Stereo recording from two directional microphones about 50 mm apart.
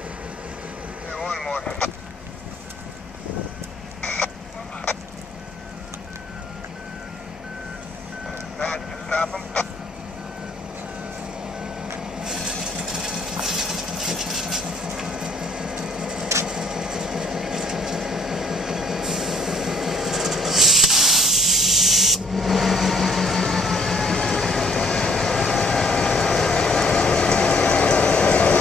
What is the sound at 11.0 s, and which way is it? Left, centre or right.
Reversing beeps, centre.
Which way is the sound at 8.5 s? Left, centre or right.
Left.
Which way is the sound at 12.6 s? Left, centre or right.
Centre.